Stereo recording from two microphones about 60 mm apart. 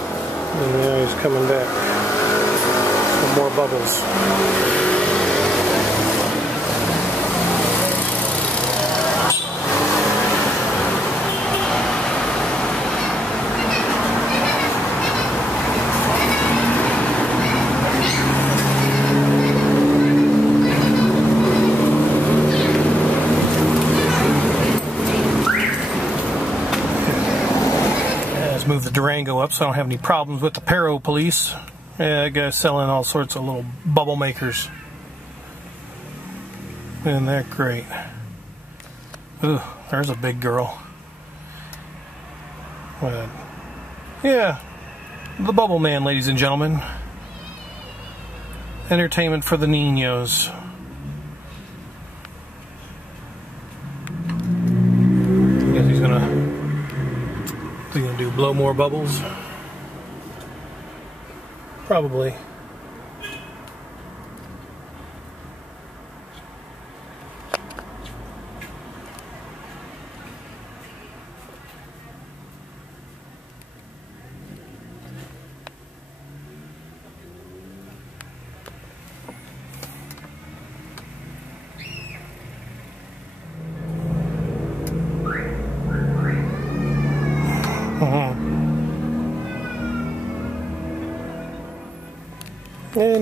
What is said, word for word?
And now he's coming back for more bubbles. Move the Durango up so I don't have any problems with the Pero police. Yeah, that guy's selling all sorts of little bubble makers. Isn't that great? Ooh, there's a big girl. But, yeah, the Bubble Man, ladies and gentlemen. Entertainment for the Niños. I guess he's gonna What's he gonna do? Blow more bubbles? Probably. And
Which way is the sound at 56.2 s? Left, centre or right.
Centre.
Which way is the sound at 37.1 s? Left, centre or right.
Right.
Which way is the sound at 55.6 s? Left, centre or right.
Right.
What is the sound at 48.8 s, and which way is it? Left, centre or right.
Speech, right.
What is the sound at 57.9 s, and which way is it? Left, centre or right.
Vehicle, right.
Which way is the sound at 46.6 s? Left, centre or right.
Right.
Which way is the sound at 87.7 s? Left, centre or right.
Right.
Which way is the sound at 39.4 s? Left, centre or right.
Right.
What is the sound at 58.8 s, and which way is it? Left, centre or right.
Speech, right.